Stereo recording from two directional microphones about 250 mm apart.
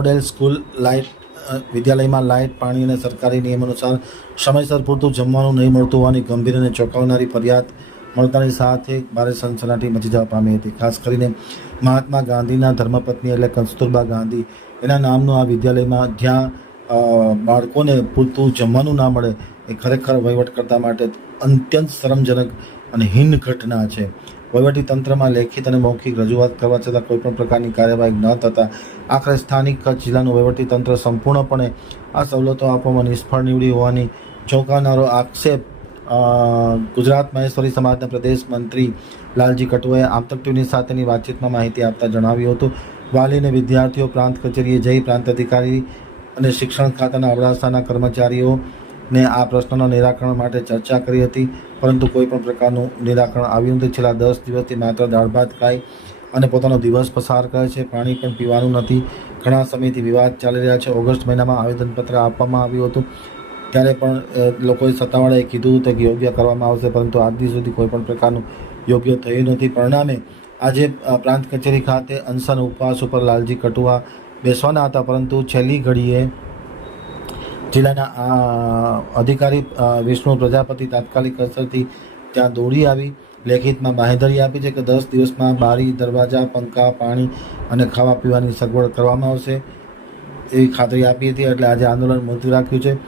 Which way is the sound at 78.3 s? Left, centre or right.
Right.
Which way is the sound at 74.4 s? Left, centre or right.
Right.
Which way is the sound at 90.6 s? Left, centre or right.
Centre.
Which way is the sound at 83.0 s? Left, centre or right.
Centre.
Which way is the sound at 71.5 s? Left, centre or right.
Right.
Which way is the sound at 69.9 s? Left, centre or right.
Centre.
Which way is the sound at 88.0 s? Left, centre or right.
Right.